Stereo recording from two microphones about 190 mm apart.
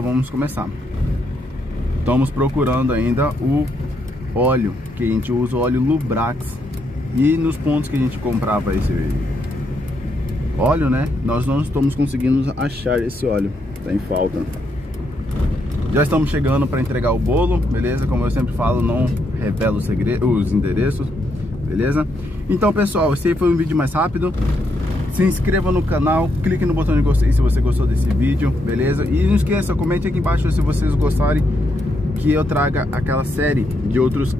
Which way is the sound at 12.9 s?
75° right (ahead or behind).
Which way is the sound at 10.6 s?
10° right (ahead or behind).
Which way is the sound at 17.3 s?
10° right (ahead or behind).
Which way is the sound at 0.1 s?
10° right (ahead or behind).